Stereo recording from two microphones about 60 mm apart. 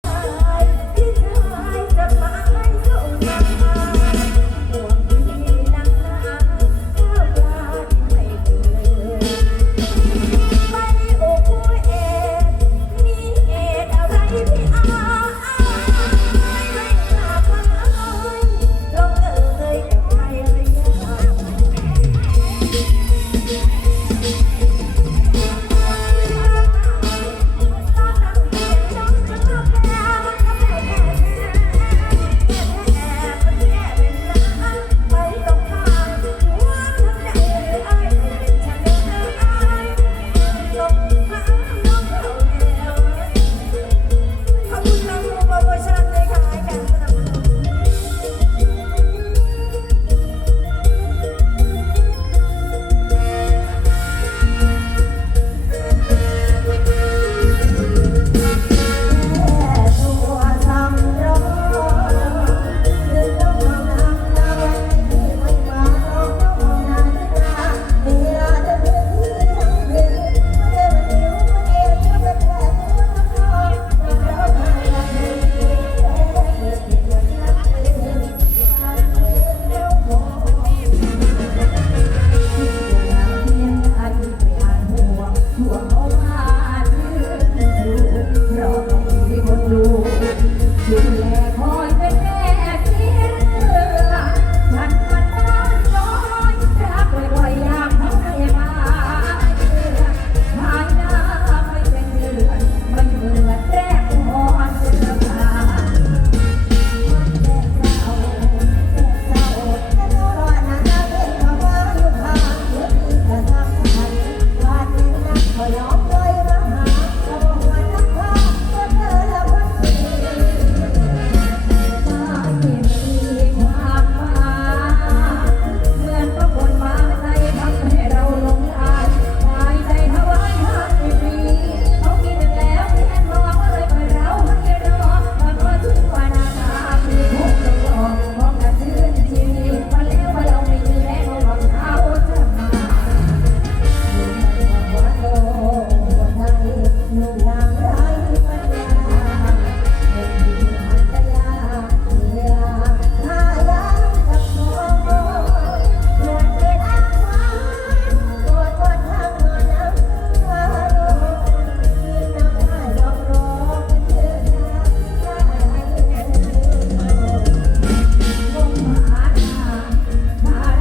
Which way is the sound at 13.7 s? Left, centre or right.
Centre.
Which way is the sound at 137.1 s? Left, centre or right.
Centre.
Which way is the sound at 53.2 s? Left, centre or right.
Left.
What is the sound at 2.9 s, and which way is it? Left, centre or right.
Music, centre.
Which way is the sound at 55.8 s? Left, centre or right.
Centre.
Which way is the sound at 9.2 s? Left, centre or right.
Centre.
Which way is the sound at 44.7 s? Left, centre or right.
Centre.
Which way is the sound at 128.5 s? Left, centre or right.
Centre.